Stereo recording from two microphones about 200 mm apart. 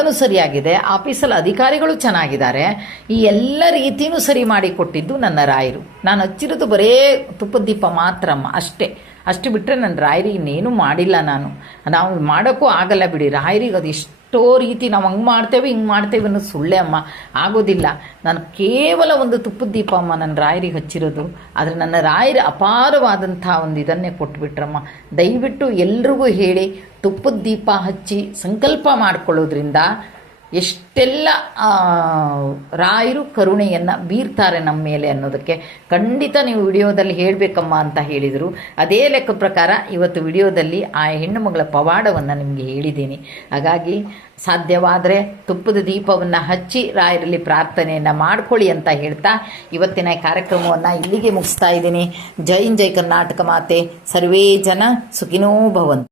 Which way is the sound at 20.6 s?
10° right (ahead or behind).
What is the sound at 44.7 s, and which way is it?
A woman's voice, 50° right (ahead or behind).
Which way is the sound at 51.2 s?
30° right (ahead or behind).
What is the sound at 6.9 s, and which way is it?
A woman's voice, 5° right (ahead or behind).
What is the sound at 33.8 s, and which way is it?
A woman's voice, 60° right (ahead or behind).